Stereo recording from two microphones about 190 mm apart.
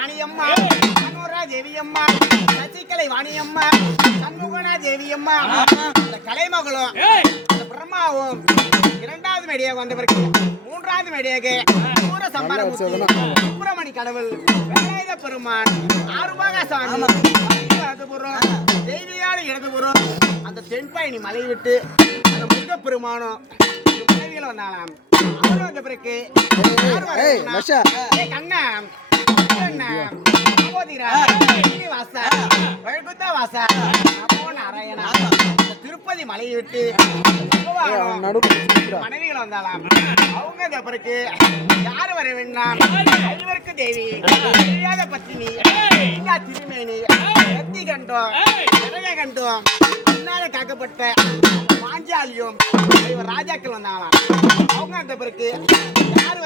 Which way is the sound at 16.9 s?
15° left (ahead or behind).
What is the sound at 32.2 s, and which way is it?
Speech, centre (ahead or behind).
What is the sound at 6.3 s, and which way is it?
Speech, centre (ahead or behind).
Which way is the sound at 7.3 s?
30° left (ahead or behind).